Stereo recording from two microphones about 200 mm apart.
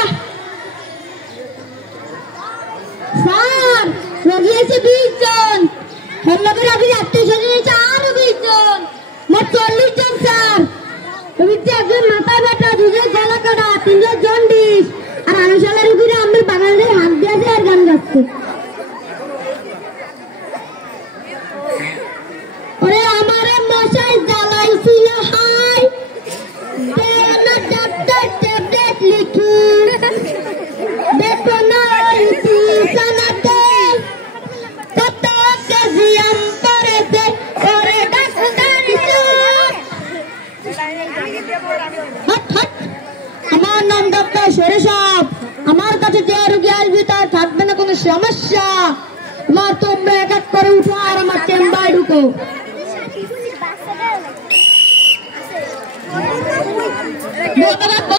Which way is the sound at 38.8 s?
55° right (ahead or behind).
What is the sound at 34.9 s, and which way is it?
Music, 55° right (ahead or behind).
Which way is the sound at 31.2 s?
60° right (ahead or behind).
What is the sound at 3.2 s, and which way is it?
Speech, 50° right (ahead or behind).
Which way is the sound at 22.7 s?
55° right (ahead or behind).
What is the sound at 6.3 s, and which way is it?
Speech, 50° right (ahead or behind).